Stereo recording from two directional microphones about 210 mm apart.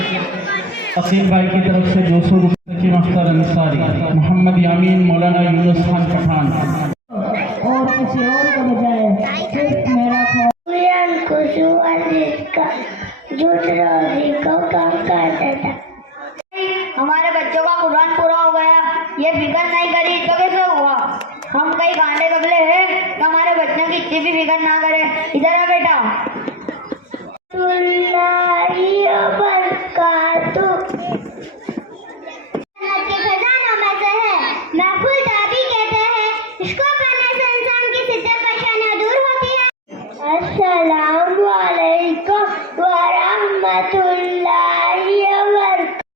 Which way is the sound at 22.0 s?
35° right (ahead or behind).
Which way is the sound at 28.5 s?
30° right (ahead or behind).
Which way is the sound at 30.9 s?
15° right (ahead or behind).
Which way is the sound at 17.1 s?
35° right (ahead or behind).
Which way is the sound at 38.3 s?
30° right (ahead or behind).